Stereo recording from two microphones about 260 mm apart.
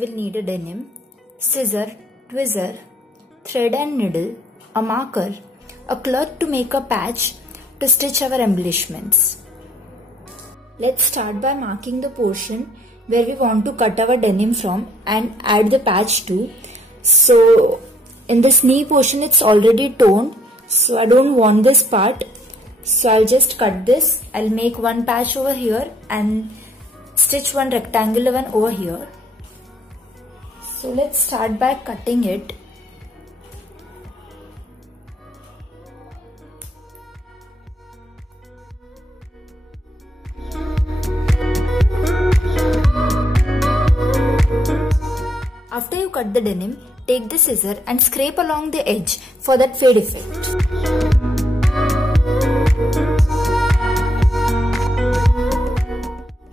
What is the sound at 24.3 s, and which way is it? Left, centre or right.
A woman's voice, centre.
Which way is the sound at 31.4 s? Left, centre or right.
Centre.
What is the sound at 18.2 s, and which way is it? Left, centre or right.
Music, right.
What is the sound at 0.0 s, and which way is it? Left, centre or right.
A woman's voice, centre.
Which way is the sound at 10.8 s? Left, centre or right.
Right.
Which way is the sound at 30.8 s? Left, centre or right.
Right.